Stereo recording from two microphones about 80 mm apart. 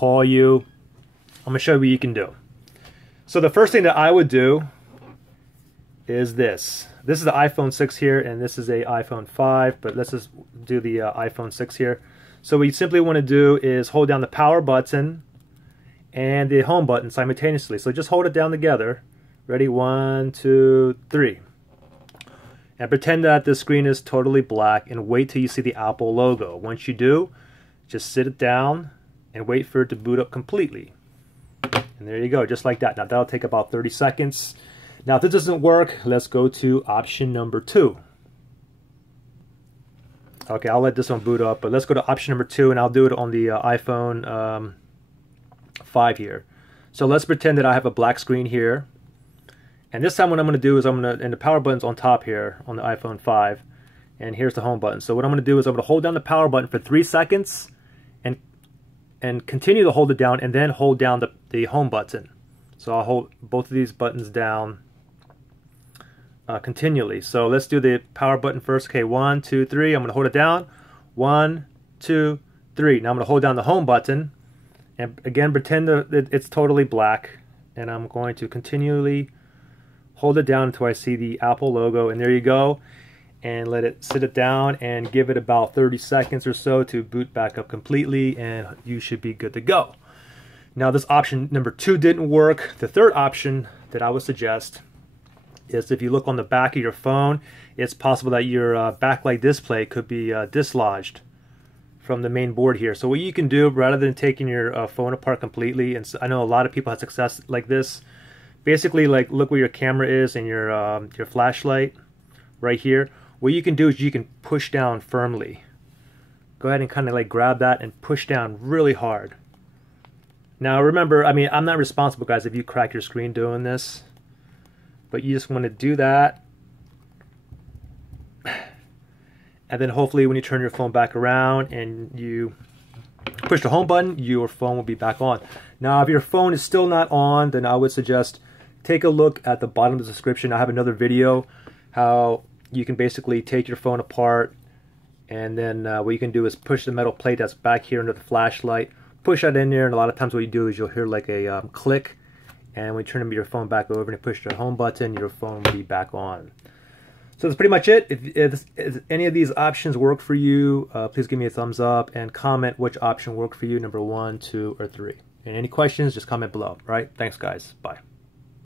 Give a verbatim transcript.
call you. I'm going to show you what you can do. So the first thing that I would do is this. This is the iPhone six here, and this is a iPhone five, but let's just do the uh, iPhone six here. So what you simply want to do is hold down the power button and the home button simultaneously. So just hold it down together. Ready? One, two, three. And pretend that the screen is totally black and wait till you see the Apple logo. Once you do, just sit it down and wait for it to boot up completely. And there you go, just like that. Now that'll take about thirty seconds. Now if this doesn't work, let's go to option number two. Okay, I'll let this one boot up, but let's go to option number two, and I'll do it on the uh, iPhone um, five here. So let's pretend that I have a black screen here. And this time what I'm going to do is I'm going to, and the power button's on top here on the iPhone five, and here's the home button. So what I'm going to do is I'm going to hold down the power button for three seconds and and continue to hold it down, and then hold down the, the home button. So I'll hold both of these buttons down uh, continually. So let's do the power button first. Okay, one, two, three. I'm going to hold it down. One, two, three. Now I'm going to hold down the home button, and again pretend that it's totally black, and I'm going to continually hold it down until I see the Apple logo, and there you go. And let it sit it down and give it about thirty seconds or so to boot back up completely, and you should be good to go. Now this option number two didn't work. The third option that I would suggest is if you look on the back of your phone, it's possible that your uh, backlight display could be uh, dislodged from the main board here. So what you can do, rather than taking your uh, phone apart completely, and I know a lot of people have success like this, basically like look where your camera is and your, um, your flashlight right here. What you can do is you can push down firmly. Go ahead and kind of like grab that and push down really hard. Now remember, I mean, I'm not responsible, guys, if you crack your screen doing this, but you just want to do that. And then hopefully when you turn your phone back around and you push the home button, your phone will be back on. Now if your phone is still not on, then I would suggest take a look at the bottom of the description. I have another video how you can basically take your phone apart, and then uh, what you can do is push the metal plate that's back here under the flashlight, push that in there, and a lot of times what you do is you'll hear like a um, click, and when you turn your phone back over and you push the home button, your phone will be back on. So that's pretty much it. If, if, if any of these options work for you, uh, please give me a thumbs up and comment which option worked for you, number one, two, or three. And any questions, just comment below. All right? Thanks, guys. Bye.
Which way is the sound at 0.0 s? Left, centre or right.
Left.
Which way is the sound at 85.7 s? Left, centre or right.
Left.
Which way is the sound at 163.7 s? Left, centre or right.
Left.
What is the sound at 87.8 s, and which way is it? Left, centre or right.
Speech, centre.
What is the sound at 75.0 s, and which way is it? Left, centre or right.
Speech, right.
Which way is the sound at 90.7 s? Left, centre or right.
Centre.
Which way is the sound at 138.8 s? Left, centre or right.
Left.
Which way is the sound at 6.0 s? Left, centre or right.
Centre.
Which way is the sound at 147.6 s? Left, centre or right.
Centre.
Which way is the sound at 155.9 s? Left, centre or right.
Left.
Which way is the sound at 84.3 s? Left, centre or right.
Centre.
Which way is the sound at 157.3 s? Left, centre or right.
Left.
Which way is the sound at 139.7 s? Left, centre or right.
Left.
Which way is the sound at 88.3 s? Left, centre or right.
Centre.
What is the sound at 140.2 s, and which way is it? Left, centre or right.
Speech, left.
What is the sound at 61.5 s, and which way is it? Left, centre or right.
Speech, centre.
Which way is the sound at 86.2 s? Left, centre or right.
Left.